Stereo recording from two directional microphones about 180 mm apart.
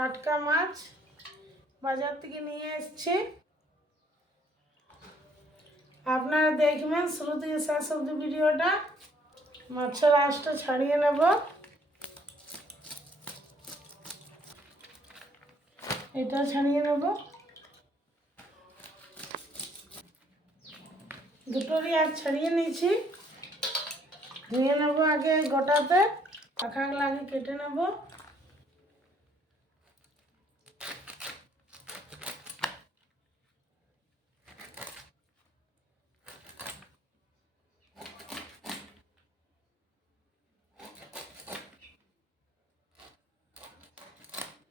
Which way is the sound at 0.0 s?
15° right (ahead or behind).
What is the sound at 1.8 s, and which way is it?
A woman's voice, 25° right (ahead or behind).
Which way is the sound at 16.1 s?
10° right (ahead or behind).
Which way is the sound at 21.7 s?
5° right (ahead or behind).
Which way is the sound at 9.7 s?
25° right (ahead or behind).